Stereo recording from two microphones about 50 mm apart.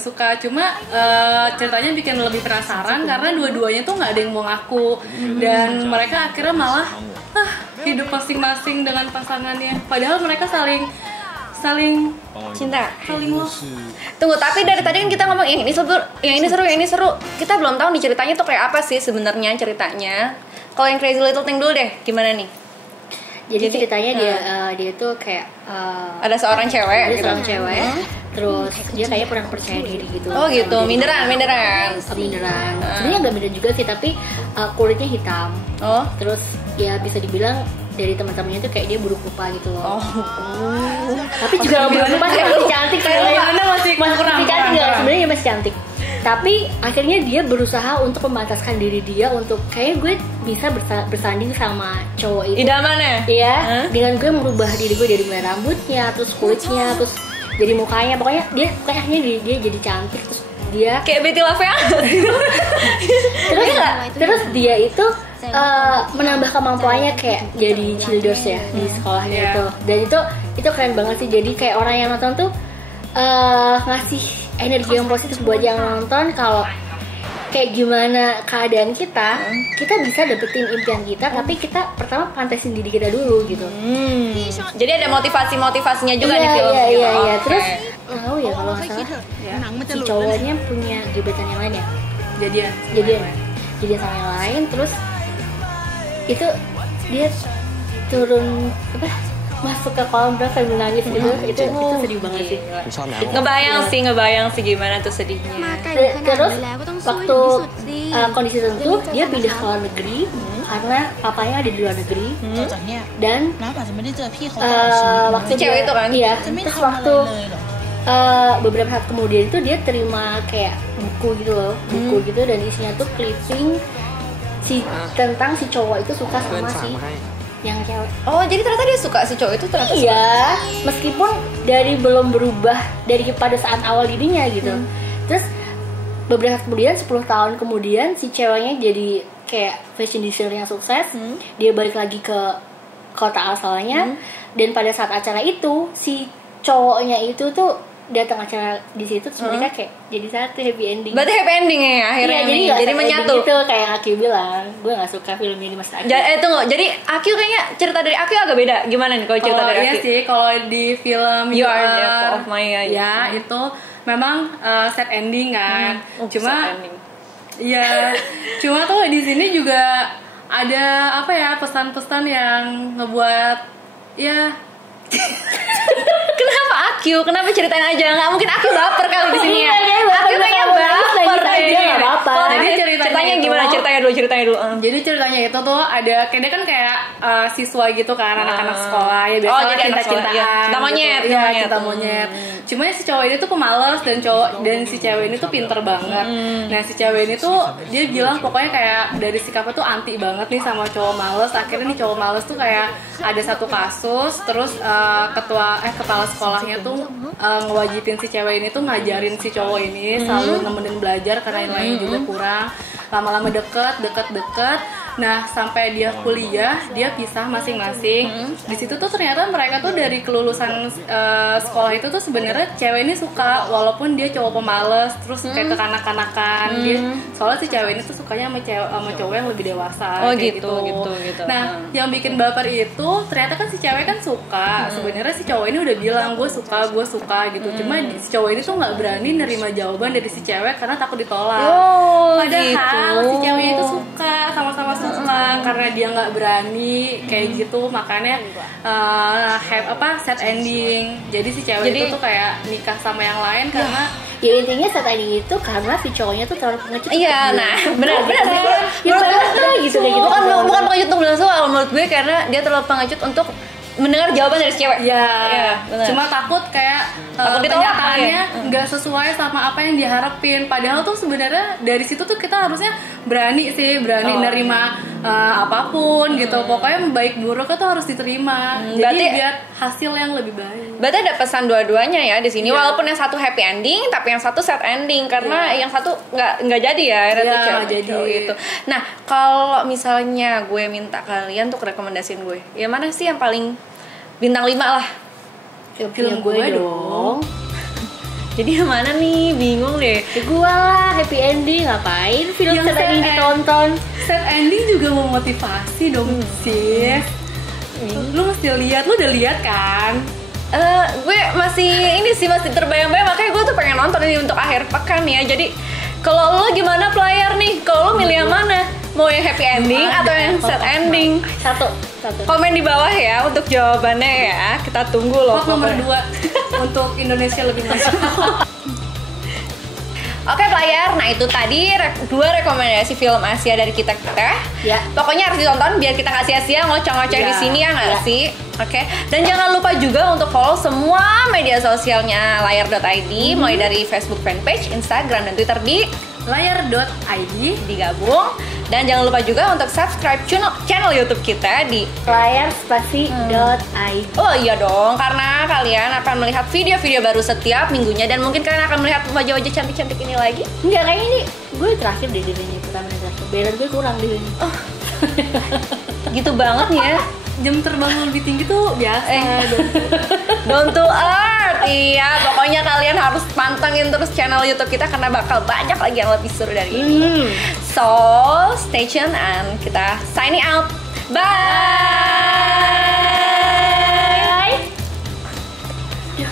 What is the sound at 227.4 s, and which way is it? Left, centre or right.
A woman's voice, right.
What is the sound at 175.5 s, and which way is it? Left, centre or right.
Speech, left.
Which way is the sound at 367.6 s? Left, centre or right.
Right.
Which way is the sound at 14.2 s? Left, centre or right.
Centre.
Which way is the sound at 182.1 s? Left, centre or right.
Left.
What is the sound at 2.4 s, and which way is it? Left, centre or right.
A woman's voice, right.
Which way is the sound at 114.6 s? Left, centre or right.
Left.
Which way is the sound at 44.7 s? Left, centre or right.
Left.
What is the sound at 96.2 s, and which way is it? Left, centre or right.
A woman's voice, left.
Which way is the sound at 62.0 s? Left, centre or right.
Right.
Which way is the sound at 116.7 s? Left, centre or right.
Left.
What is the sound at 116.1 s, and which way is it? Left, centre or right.
Speech, left.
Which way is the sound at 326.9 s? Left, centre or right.
Right.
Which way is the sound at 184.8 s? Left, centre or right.
Right.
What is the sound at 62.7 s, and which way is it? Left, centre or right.
Speech, centre.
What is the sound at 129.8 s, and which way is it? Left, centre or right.
Speech, left.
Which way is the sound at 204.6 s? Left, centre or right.
Right.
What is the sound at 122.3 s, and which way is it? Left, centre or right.
Speech, left.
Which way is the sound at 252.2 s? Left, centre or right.
Right.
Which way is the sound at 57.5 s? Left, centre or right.
Left.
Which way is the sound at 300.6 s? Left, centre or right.
Left.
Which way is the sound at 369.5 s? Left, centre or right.
Left.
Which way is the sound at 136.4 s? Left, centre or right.
Left.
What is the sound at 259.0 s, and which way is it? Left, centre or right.
Speech, left.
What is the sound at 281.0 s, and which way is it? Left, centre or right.
A woman's voice, centre.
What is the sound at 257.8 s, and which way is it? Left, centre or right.
A woman's voice, centre.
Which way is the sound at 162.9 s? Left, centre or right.
Right.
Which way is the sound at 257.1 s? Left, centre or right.
Centre.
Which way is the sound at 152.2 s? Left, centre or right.
Left.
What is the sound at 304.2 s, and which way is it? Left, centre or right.
A woman's voice, right.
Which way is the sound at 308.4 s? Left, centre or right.
Right.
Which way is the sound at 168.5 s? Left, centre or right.
Right.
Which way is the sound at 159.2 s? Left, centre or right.
Right.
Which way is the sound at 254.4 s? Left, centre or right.
Left.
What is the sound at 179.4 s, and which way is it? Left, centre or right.
Speech, left.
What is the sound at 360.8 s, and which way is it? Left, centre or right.
Music, left.